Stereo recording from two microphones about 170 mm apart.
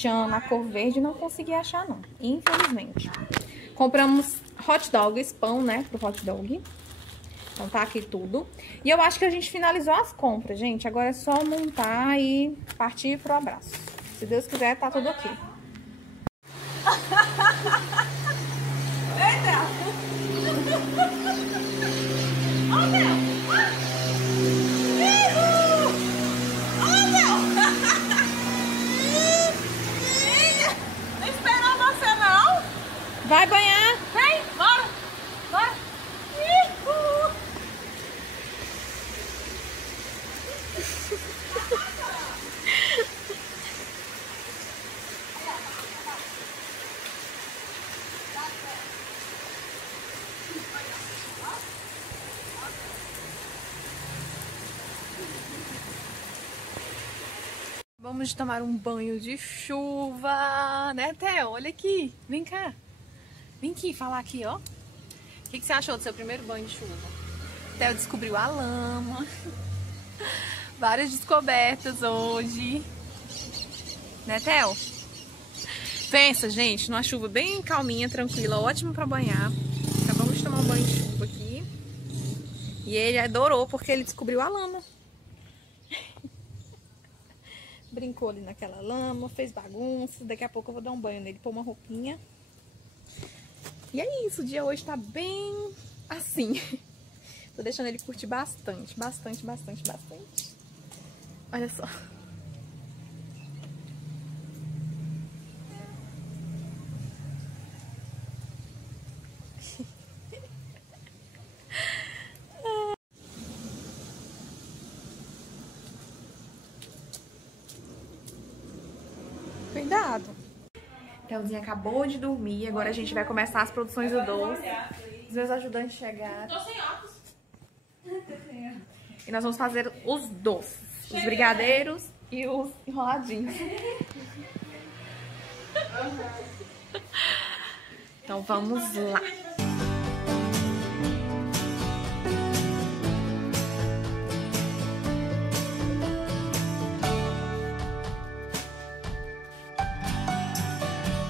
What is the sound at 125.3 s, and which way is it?
A woman's voice, 15° right (ahead or behind).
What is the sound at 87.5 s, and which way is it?
A woman's voice, 55° left (ahead or behind).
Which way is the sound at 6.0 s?
25° left (ahead or behind).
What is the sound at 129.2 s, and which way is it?
A woman's voice, 15° left (ahead or behind).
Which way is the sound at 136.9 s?
5° left (ahead or behind).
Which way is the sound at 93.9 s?
Centre (ahead or behind).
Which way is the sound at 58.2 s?
5° right (ahead or behind).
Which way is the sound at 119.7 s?
5° left (ahead or behind).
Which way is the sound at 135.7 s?
25° right (ahead or behind).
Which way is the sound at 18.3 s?
15° left (ahead or behind).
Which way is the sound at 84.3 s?
20° left (ahead or behind).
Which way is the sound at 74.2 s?
15° right (ahead or behind).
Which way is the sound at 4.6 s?
45° left (ahead or behind).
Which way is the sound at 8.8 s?
60° left (ahead or behind).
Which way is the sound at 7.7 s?
5° left (ahead or behind).